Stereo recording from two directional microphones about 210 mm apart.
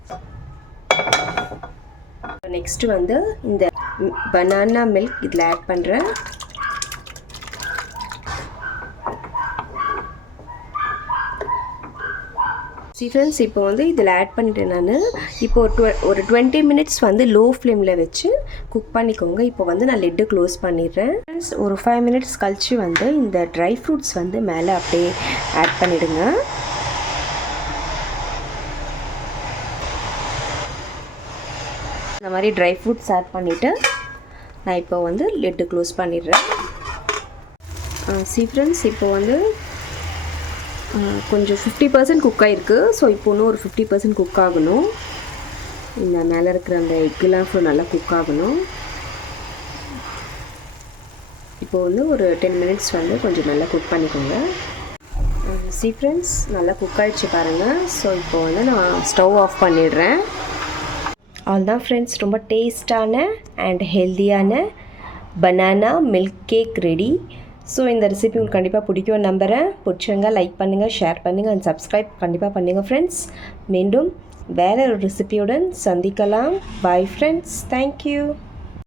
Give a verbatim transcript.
Next வந்து இந்த banana milk இதில் ஆட் பண்ணுறேன். ஃப்ரெண்ட்ஸ் இப்போ வந்து இதில் ஆட் பண்ணிட்டேன் நான். இப்போ ஒரு ஒரு டுவெண்ட்டி மினிட்ஸ் வந்து லோ ஃப்ளேமில் வச்சு குக் பண்ணிக்கோங்க. இப்போ வந்து நான் லிட்டு க்ளோஸ் பண்ணிடுறேன். ஃப்ரெண்ட்ஸ் ஒரு ஃபைவ் மினிட்ஸ் கழித்து வந்து இந்த ட்ரை ஃப்ரூட்ஸ் வந்து மேலே அப்படியே ஆட் பண்ணிவிடுங்க. இந்த மாதிரி ட்ரை ஃப்ரூட்ஸ் ஆட் பண்ணிவிட்டு நான் இப்போ வந்து லிட்டு க்ளோஸ் பண்ணிடுறேன். சி ஃப்ரெண்ட்ஸ் இப்போ வந்து கொஞ்சம் ஃபிஃப்டி பர்சன்ட் குக் ஆகிருக்கு. ஸோ இப்போ இன்னும் ஒரு ஃபிஃப்டி பர்சன்ட் குக் ஆகணும். இந்த மேலே இருக்கிற அந்த எக்குலாம் ஃபுல் நல்லா குக் ஆகணும். இப்போ வந்து ஒரு டென் மினிட்ஸ் வந்து கொஞ்சம் நல்லா குக் பண்ணிக்கோங்க. சி ஃப்ரெண்ட்ஸ் நல்லா குக் ஆகிடுச்சு பாருங்கள். ஸோ இப்போ வந்து நான் ஸ்டவ் ஆஃப் பண்ணிடுறேன். அவ்வளோதான் ஃப்ரெண்ட்ஸ், ரொம்ப டேஸ்டான அண்ட் ஹெல்த்தியான banana milk cake ready. So இந்த ரெசிபி உங்களுக்கு கண்டிப்பாக பிடிக்கும் நம்புகிறேன். பிடிச்சவங்க லைக் பண்ணுங்கள், ஷேர் பண்ணுங்கள் அண்ட் சப்ஸ்கிரைப் கண்டிப்பாக பண்ணுங்கள் ஃப்ரெண்ட்ஸ். மீண்டும் வேறு ஒரு ரெசிபியுடன் சந்திக்கலாம். Bye friends, thank you.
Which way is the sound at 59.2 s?
45° left (ahead or behind).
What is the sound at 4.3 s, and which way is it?
Speech, 45° left (ahead or behind).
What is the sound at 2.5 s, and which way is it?
Speech, 45° left (ahead or behind).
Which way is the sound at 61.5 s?
5° right (ahead or behind).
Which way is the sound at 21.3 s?
5° right (ahead or behind).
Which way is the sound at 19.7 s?
40° left (ahead or behind).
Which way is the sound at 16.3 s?
40° left (ahead or behind).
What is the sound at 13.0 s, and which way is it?
Speech, 45° left (ahead or behind).